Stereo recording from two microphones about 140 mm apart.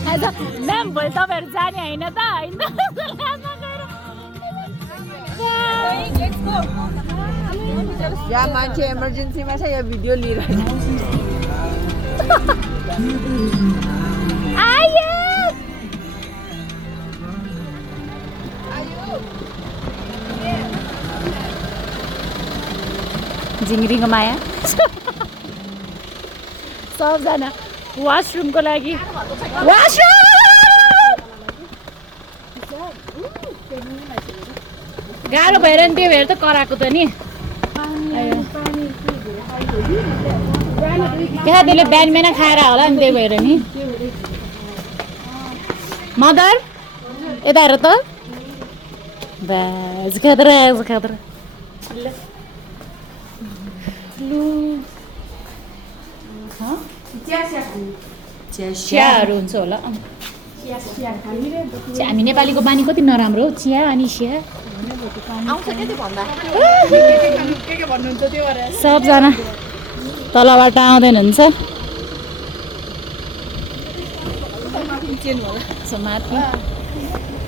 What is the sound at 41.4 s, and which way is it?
A woman's voice, 60° right (ahead or behind).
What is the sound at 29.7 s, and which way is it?
Music, 60° right (ahead or behind).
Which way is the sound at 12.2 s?
20° left (ahead or behind).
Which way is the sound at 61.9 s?
65° right (ahead or behind).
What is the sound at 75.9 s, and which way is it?
Speech, 40° right (ahead or behind).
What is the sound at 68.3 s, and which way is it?
A woman's voice, 60° right (ahead or behind).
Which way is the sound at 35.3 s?
65° right (ahead or behind).